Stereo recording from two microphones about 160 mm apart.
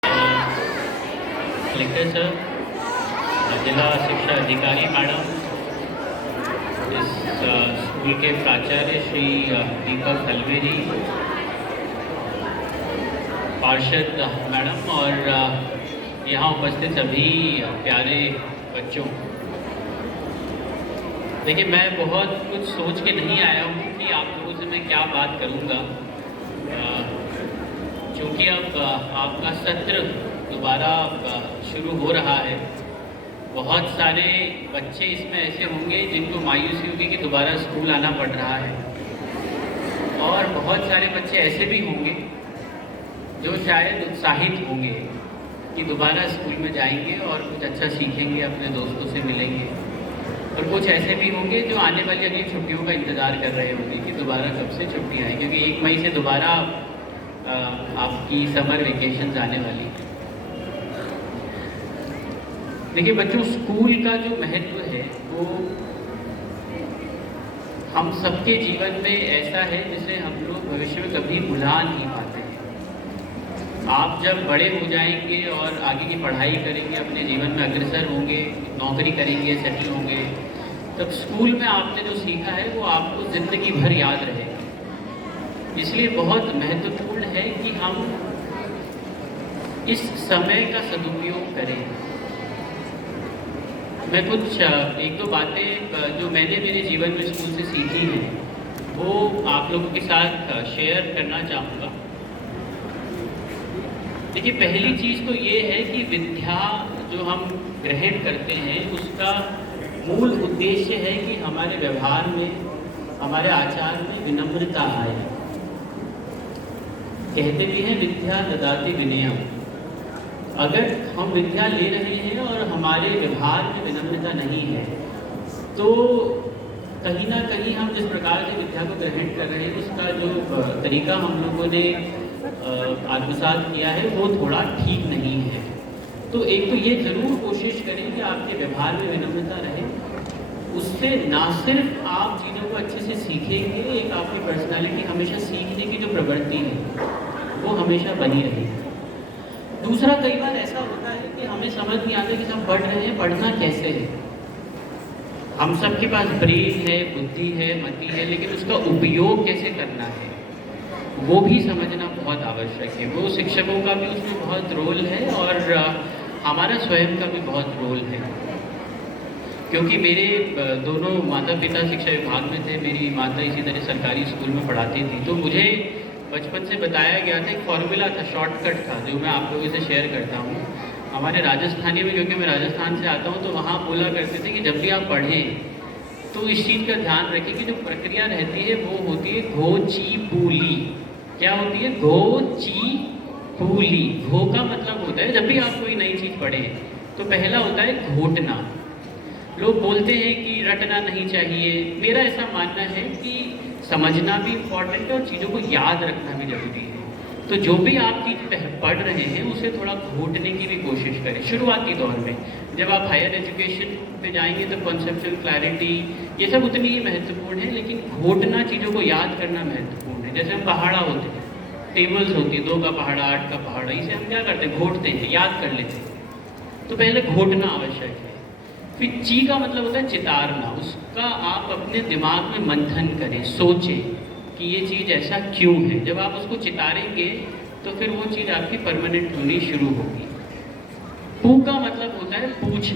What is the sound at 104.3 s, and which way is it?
A man's voice, 30° right (ahead or behind).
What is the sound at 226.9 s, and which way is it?
A man's voice, 30° right (ahead or behind).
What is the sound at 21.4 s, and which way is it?
A man's voice, 25° right (ahead or behind).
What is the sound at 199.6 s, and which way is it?
A man's voice, 25° right (ahead or behind).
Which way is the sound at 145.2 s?
25° right (ahead or behind).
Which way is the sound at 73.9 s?
25° right (ahead or behind).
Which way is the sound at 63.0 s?
25° right (ahead or behind).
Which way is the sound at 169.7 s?
25° right (ahead or behind).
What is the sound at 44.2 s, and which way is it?
A man's voice, 25° right (ahead or behind).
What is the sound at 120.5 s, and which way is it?
A man's voice, 25° right (ahead or behind).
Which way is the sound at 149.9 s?
25° right (ahead or behind).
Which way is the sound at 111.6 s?
25° right (ahead or behind).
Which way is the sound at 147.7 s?
25° right (ahead or behind).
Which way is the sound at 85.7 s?
25° right (ahead or behind).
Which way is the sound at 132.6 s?
25° right (ahead or behind).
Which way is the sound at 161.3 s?
25° right (ahead or behind).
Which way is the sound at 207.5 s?
25° right (ahead or behind).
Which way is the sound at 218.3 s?
25° right (ahead or behind).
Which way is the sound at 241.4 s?
25° right (ahead or behind).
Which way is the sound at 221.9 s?
25° right (ahead or behind).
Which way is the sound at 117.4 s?
25° right (ahead or behind).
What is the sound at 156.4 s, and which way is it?
A man's voice, 30° right (ahead or behind).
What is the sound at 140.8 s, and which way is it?
A man's voice, 25° right (ahead or behind).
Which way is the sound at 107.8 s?
25° right (ahead or behind).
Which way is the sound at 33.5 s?
25° right (ahead or behind).